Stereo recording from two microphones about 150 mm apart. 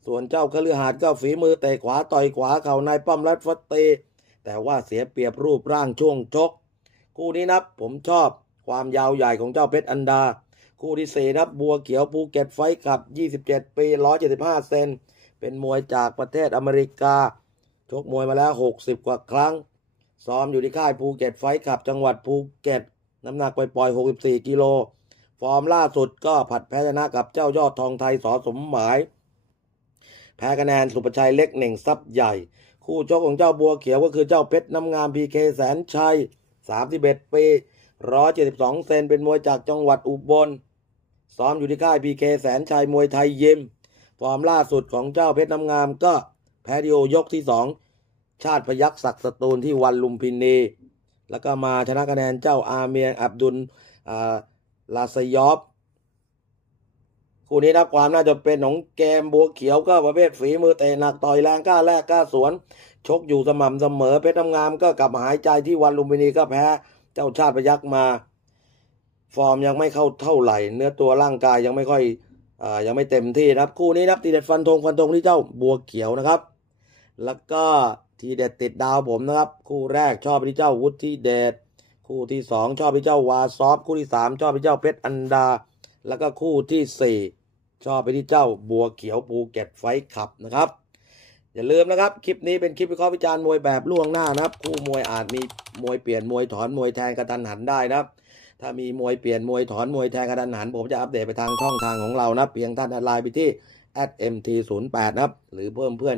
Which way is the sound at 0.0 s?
35° right (ahead or behind).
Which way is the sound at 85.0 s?
15° right (ahead or behind).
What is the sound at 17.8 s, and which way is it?
Speech, 35° right (ahead or behind).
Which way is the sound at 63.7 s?
45° right (ahead or behind).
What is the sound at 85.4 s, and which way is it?
Speech, 35° right (ahead or behind).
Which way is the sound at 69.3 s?
45° right (ahead or behind).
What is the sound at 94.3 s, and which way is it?
Speech, centre (ahead or behind).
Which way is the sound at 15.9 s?
25° right (ahead or behind).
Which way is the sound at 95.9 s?
35° right (ahead or behind).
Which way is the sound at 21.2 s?
35° right (ahead or behind).